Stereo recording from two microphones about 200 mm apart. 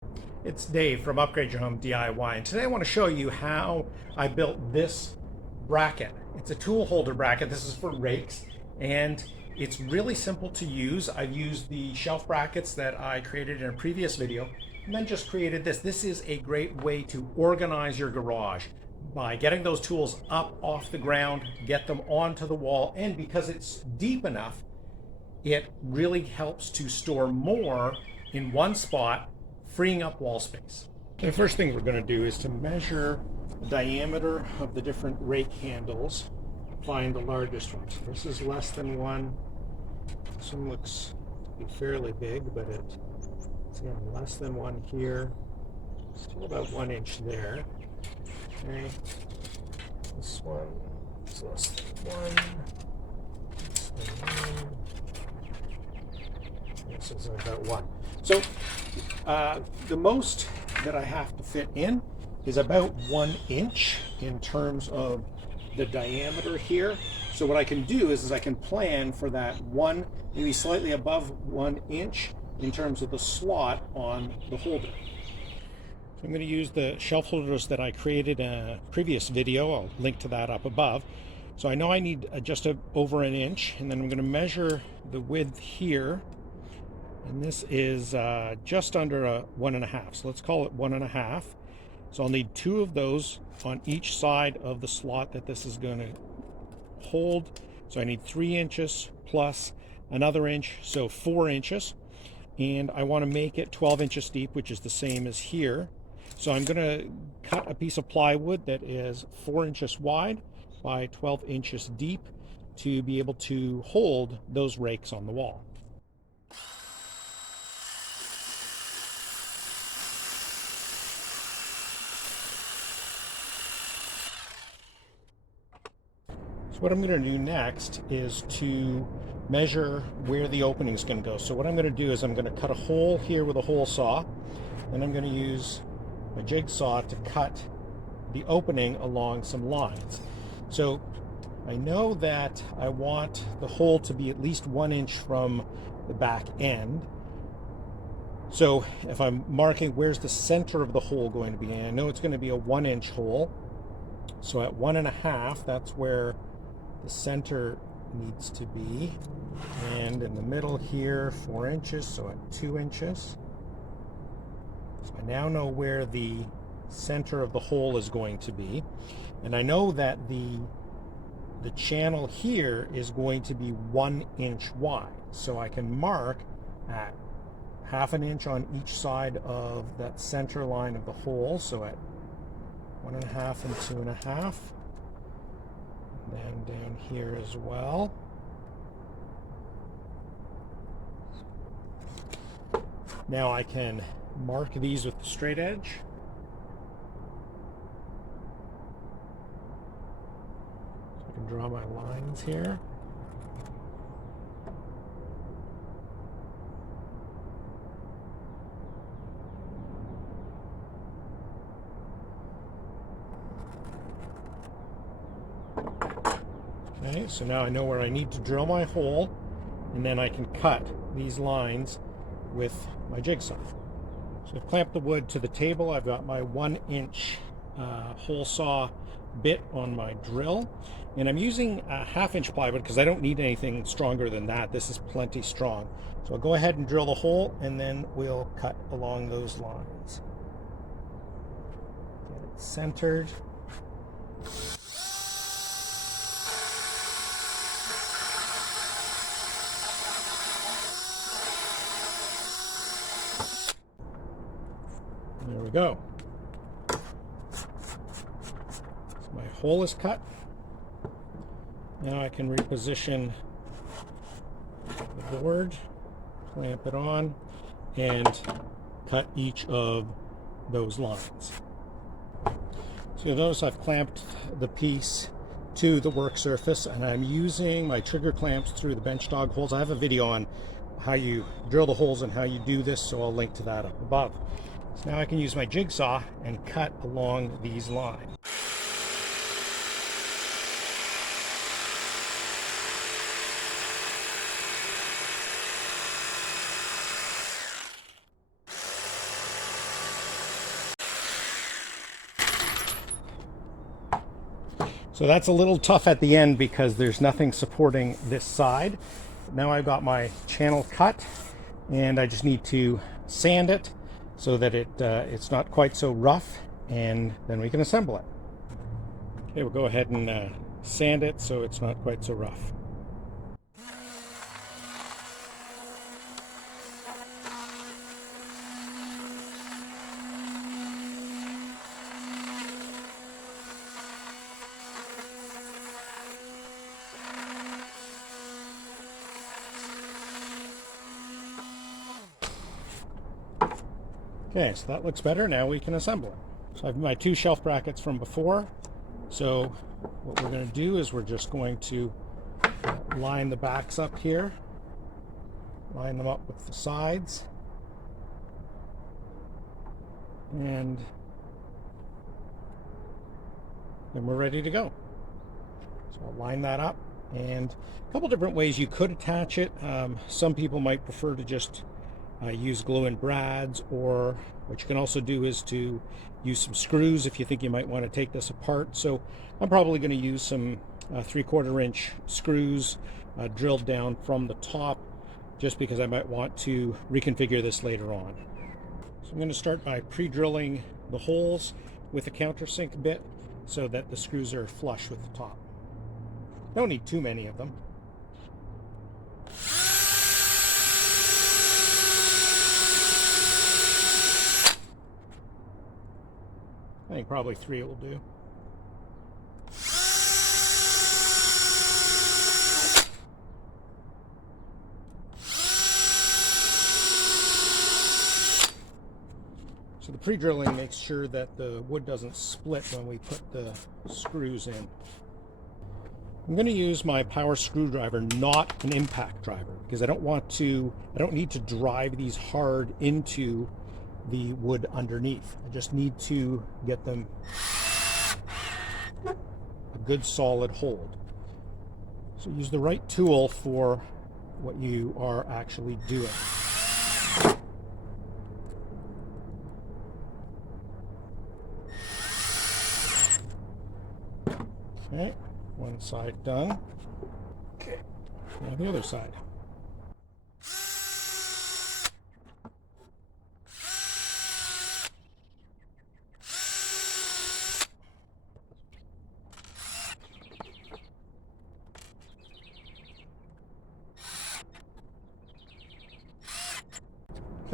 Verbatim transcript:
It's Dave from Upgrade Your Home D I Y, and today I want to show you how I built this bracket. It's a tool holder bracket. This is for rakes, and it's really simple to use. I've used the shelf brackets that I created in a previous video, and then just created this. This is a great way to organize your garage by getting those tools up off the ground, get them onto the wall, and because it's deep enough, it really helps to store more in one spot, freeing up wall space. The first thing we're going to do is to measure the diameter of the different rake handles, find the largest ones. This is less than one. This one looks to be fairly big, but it's again less than one here. Still about one inch there. Okay. This one is less than one. Less than one. This is about one. So uh, the most that I have to fit in is about one inch in terms of the diameter here. So what I can do is, is I can plan for that one, maybe slightly above one inch in terms of the slot on the holder. So I'm going to use the shelf holders that I created in a previous video. I'll link to that up above. So I know I need just a, over an inch, and then I'm going to measure the width here. And this is uh, just under a one and a half. So let's call it one and a half. So I'll need two of those on each side of the slot that this is going to hold. So I need three inches plus another inch, so four inches. And I want to make it twelve inches deep, which is the same as here. So I'm going to cut a piece of plywood that is four inches wide by twelve inches deep to be able to hold those rakes on the wall. What I'm going to do next is to measure where the opening is going to go. So what I'm going to do is I'm going to cut a hole here with a hole saw, and I'm going to use a jigsaw to cut the opening along some lines. So I know that I want the hole to be at least one inch from the back end. So if I'm marking where's the center of the hole going to be, and I know it's going to be a one inch hole. So at one and a half, that's where the center needs to be, and in the middle here four inches, so at two inches. So I now know where the center of the hole is going to be, and I know that the the channel here is going to be one inch wide, so I can mark at half an inch on each side of that center line of the hole, so at one and a half and two and a half. Then down here as well. Now I can mark these with the straight edge. So I can draw my lines here. Okay, so now I know where I need to drill my hole, and then I can cut these lines with my jigsaw. So I've clamped the wood to the table. I've got my one inch uh, hole saw bit on my drill, and I'm using a half inch plywood because I don't need anything stronger than that. This is plenty strong. So I'll go ahead and drill the hole, and then we'll cut along those lines. Get it centered. There we go. So my hole is cut. Now I can reposition the board, clamp it on, and cut each of those lines. So you'll notice I've clamped the piece to the work surface, and I'm using my trigger clamps through the bench dog holes. I have a video on how you drill the holes and how you do this, so I'll link to that up above. So now I can use my jigsaw and cut along these lines. So that's a little tough at the end because there's nothing supporting this side. Now I've got my channel cut, and I just need to sand it so that it uh, it's not quite so rough, and then we can assemble it. Okay, we'll go ahead and uh, sand it so it's not quite so rough. Okay, so that looks better. Now we can assemble it. So I have my two shelf brackets from before. So what we're going to do is we're just going to line the backs up here, line them up with the sides, and then we're ready to go. So I'll line that up, and a couple different ways you could attach it. Um, some people might prefer to just Uh, use glue and brads, or what you can also do is to use some screws if you think you might want to take this apart. So I'm probably going to use some uh, three-quarter inch screws uh, drilled down from the top, just because I might want to reconfigure this later on. So I'm going to start by pre-drilling the holes with a countersink bit so that the screws are flush with the top. Don't need too many of them. I think probably three will do. So the pre-drilling makes sure that the wood doesn't split when we put the screws in. I'm going to use my power screwdriver, not an impact driver, because I don't want to, I don't need to drive these hard into the wood underneath. I just need to get them a good solid hold. So use the right tool for what you are actually doing. Okay, one side done. Okay, now the other side.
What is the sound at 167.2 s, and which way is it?
Speech, 20° right (ahead or behind).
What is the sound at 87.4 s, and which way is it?
Speech, 35° right (ahead or behind).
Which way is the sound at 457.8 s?
15° right (ahead or behind).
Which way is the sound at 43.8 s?
5° right (ahead or behind).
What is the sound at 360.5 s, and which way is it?
Speech, 25° right (ahead or behind).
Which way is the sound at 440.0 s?
25° right (ahead or behind).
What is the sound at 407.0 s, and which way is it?
Speech, 25° right (ahead or behind).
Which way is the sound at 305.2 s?
35° left (ahead or behind).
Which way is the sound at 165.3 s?
15° right (ahead or behind).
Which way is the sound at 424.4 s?
30° right (ahead or behind).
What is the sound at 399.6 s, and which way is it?
Drill, 10° right (ahead or behind).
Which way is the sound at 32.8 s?
30° right (ahead or behind).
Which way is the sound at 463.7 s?
5° right (ahead or behind).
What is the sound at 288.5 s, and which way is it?
Tools, 10° right (ahead or behind).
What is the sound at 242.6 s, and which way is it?
Speech, 15° right (ahead or behind).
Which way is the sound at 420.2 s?
25° right (ahead or behind).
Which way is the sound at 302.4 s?
15° left (ahead or behind).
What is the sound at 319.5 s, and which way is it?
A man's voice, 30° right (ahead or behind).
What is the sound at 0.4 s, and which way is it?
A man's voice, 5° left (ahead or behind).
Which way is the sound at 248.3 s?
15° right (ahead or behind).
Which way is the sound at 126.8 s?
25° right (ahead or behind).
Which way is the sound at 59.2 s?
5° right (ahead or behind).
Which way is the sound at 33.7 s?
15° right (ahead or behind).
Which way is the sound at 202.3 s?
25° right (ahead or behind).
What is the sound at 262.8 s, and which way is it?
Speech, 30° right (ahead or behind).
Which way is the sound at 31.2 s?
60° right (ahead or behind).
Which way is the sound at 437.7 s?
5° right (ahead or behind).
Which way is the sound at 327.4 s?
Centre (ahead or behind).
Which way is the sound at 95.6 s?
35° right (ahead or behind).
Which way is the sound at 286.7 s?
5° right (ahead or behind).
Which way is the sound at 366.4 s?
15° right (ahead or behind).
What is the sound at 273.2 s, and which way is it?
Speech, 25° right (ahead or behind).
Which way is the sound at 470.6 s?
10° right (ahead or behind).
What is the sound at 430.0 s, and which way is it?
Speech, 25° right (ahead or behind).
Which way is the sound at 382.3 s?
30° right (ahead or behind).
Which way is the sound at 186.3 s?
25° right (ahead or behind).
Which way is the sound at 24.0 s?
5° left (ahead or behind).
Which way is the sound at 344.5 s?
20° right (ahead or behind).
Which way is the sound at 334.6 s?
Centre (ahead or behind).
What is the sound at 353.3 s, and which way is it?
Speech, 25° right (ahead or behind).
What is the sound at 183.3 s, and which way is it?
Speech, 20° right (ahead or behind).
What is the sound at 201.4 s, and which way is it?
Vehicle, 25° right (ahead or behind).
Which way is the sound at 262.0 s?
30° right (ahead or behind).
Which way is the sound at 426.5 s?
25° right (ahead or behind).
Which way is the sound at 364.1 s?
25° right (ahead or behind).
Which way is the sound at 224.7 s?
30° right (ahead or behind).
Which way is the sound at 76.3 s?
40° right (ahead or behind).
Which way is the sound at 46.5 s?
10° right (ahead or behind).